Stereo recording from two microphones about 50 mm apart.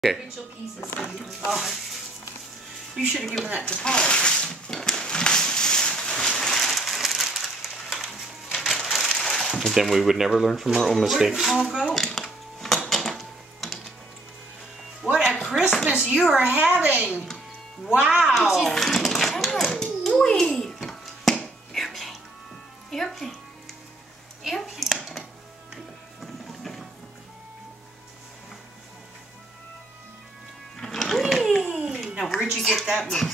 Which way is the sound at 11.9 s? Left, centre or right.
Centre.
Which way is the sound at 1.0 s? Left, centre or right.
Centre.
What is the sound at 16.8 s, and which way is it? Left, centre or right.
Music, right.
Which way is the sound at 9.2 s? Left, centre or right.
Centre.